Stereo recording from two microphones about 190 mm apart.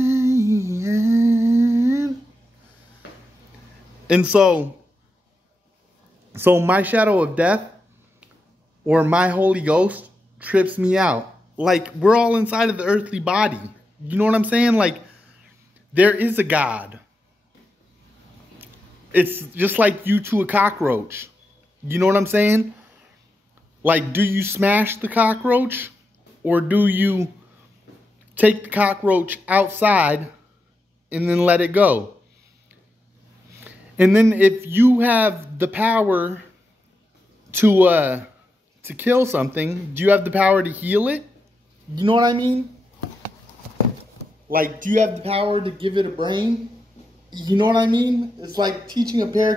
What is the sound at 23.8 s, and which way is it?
A man's voice, 10° right (ahead or behind).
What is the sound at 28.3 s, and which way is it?
A man's voice, 10° right (ahead or behind).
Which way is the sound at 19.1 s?
10° right (ahead or behind).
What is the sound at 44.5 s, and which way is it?
Speech, 45° right (ahead or behind).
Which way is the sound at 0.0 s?
15° right (ahead or behind).